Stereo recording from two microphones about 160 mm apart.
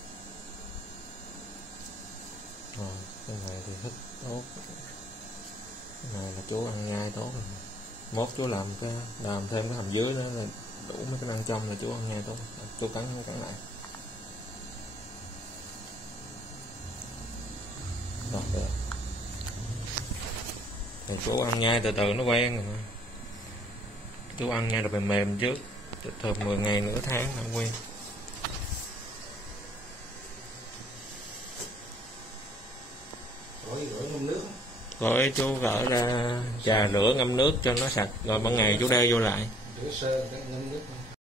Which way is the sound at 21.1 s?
25° left (ahead or behind).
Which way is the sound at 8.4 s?
25° left (ahead or behind).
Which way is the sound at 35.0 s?
15° left (ahead or behind).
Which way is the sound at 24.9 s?
30° left (ahead or behind).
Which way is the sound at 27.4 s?
5° left (ahead or behind).